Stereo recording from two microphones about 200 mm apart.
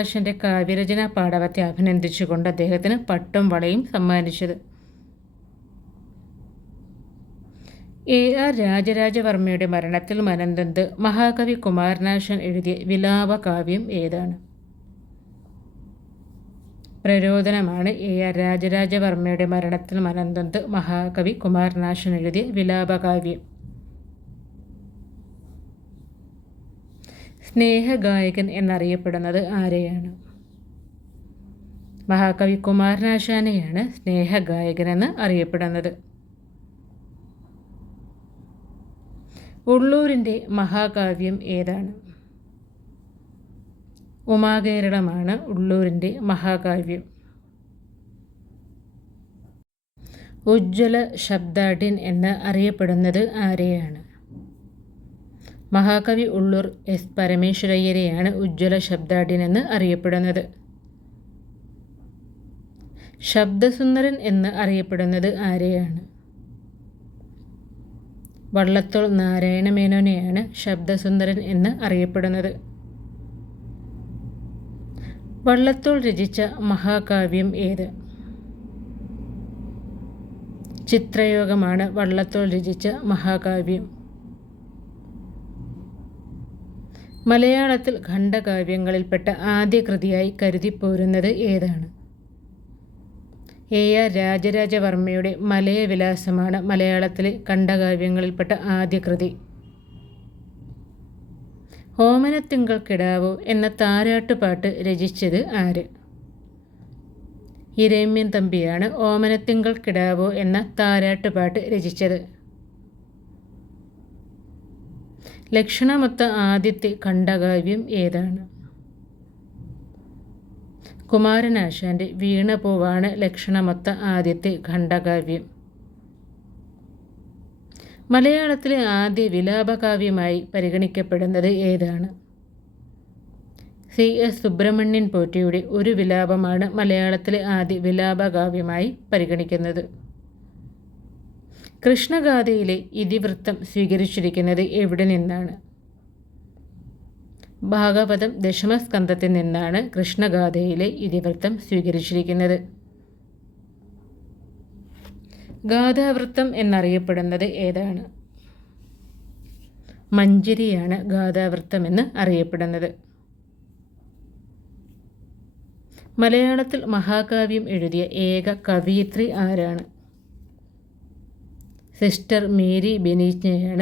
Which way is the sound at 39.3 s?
10° right (ahead or behind).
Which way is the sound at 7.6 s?
10° right (ahead or behind).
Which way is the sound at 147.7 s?
5° right (ahead or behind).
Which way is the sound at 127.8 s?
5° right (ahead or behind).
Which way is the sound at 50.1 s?
10° right (ahead or behind).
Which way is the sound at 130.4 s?
5° right (ahead or behind).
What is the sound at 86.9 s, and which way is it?
Speech, 5° right (ahead or behind).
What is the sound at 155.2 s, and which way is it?
Speech, 5° right (ahead or behind).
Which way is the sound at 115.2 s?
5° right (ahead or behind).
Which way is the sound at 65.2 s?
5° right (ahead or behind).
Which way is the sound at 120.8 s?
10° right (ahead or behind).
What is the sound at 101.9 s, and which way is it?
Speech, 10° right (ahead or behind).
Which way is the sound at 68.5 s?
10° right (ahead or behind).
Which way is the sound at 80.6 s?
10° right (ahead or behind).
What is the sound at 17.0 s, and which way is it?
A woman's voice, 10° right (ahead or behind).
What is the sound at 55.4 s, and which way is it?
Speech, 5° right (ahead or behind).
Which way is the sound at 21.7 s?
10° right (ahead or behind).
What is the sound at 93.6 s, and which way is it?
Speech, 5° right (ahead or behind).